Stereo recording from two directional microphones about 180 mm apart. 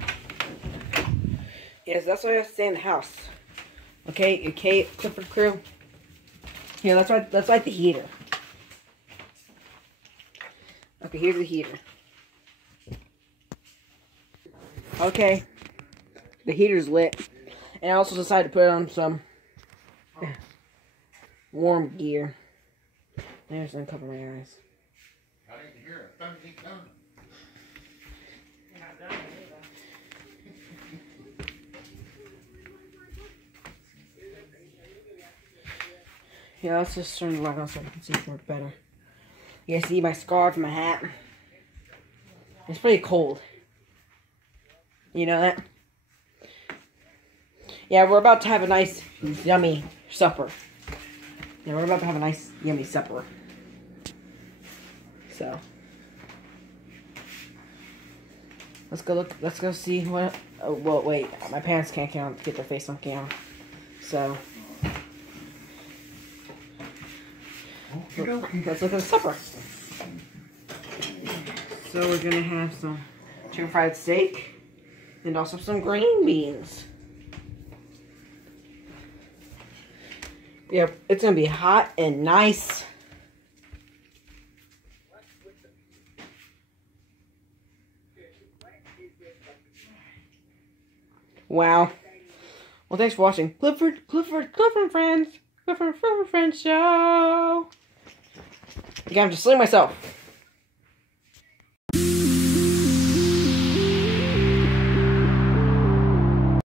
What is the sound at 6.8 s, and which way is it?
Speech, 45° right (ahead or behind).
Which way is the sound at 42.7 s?
35° right (ahead or behind).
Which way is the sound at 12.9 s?
45° left (ahead or behind).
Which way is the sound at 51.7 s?
35° right (ahead or behind).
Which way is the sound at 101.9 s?
Centre (ahead or behind).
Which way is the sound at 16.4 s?
45° right (ahead or behind).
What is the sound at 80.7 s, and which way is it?
Speech, 30° right (ahead or behind).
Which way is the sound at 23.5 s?
45° right (ahead or behind).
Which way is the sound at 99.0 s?
30° right (ahead or behind).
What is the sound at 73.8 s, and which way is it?
Speech, 35° right (ahead or behind).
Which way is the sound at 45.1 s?
30° right (ahead or behind).